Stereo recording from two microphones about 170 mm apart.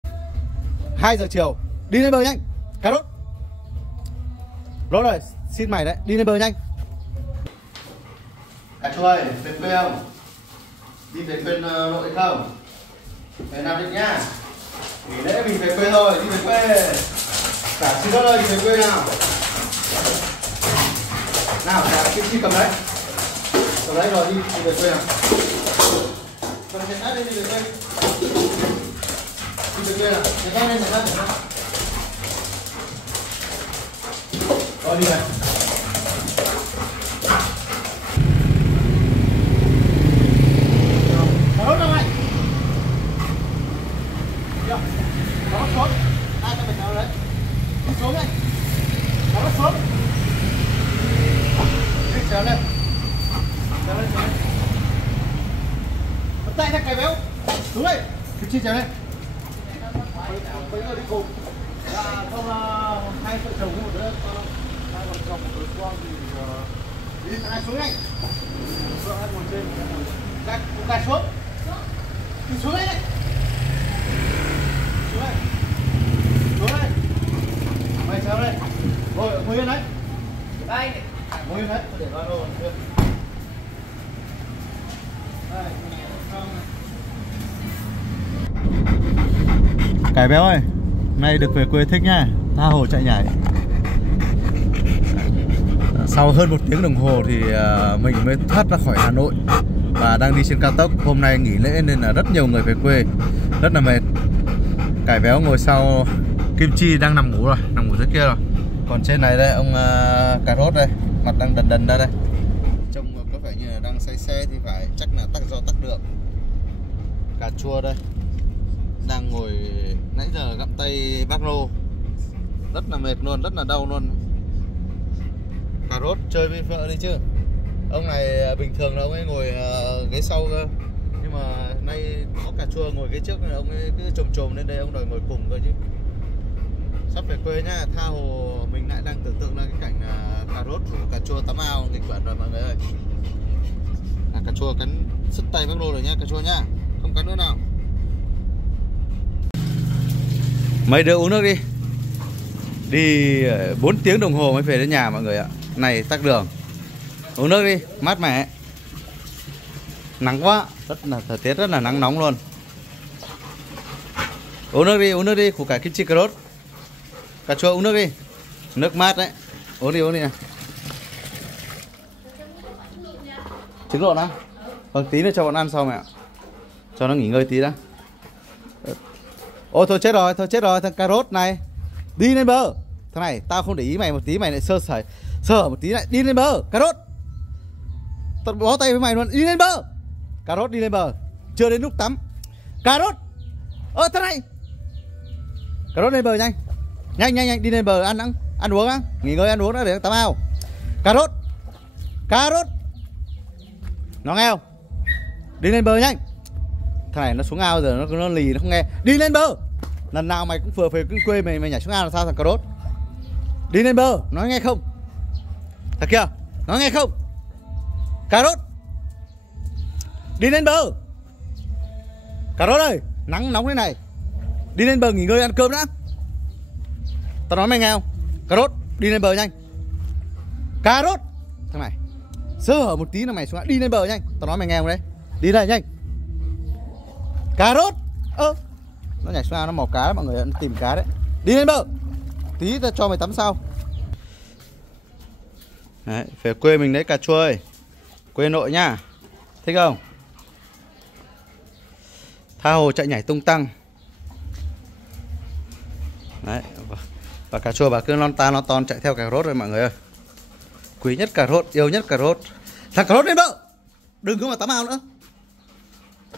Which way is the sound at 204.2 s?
5° left (ahead or behind).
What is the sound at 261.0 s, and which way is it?
Speech, 5° right (ahead or behind).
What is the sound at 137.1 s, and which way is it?
Speech, 40° left (ahead or behind).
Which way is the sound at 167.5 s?
5° left (ahead or behind).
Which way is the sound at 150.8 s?
5° right (ahead or behind).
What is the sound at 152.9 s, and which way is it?
Speech, 5° right (ahead or behind).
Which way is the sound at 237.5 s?
5° left (ahead or behind).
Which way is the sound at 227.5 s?
10° right (ahead or behind).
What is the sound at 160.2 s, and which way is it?
Speech, 10° right (ahead or behind).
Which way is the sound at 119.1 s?
35° left (ahead or behind).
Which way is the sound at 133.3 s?
45° left (ahead or behind).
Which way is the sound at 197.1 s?
Centre (ahead or behind).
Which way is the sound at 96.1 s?
20° right (ahead or behind).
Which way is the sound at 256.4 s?
Centre (ahead or behind).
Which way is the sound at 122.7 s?
25° left (ahead or behind).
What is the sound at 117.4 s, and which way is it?
Speech, 40° left (ahead or behind).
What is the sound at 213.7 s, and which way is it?
A man's voice, centre (ahead or behind).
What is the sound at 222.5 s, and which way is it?
Speech, 10° right (ahead or behind).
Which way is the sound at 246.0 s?
Centre (ahead or behind).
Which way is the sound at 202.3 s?
5° left (ahead or behind).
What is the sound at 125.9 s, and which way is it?
Speech, 35° left (ahead or behind).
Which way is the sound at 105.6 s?
20° right (ahead or behind).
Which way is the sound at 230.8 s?
Centre (ahead or behind).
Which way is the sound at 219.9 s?
5° right (ahead or behind).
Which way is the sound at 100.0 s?
25° right (ahead or behind).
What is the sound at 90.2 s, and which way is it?
Speech, 15° right (ahead or behind).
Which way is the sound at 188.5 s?
5° left (ahead or behind).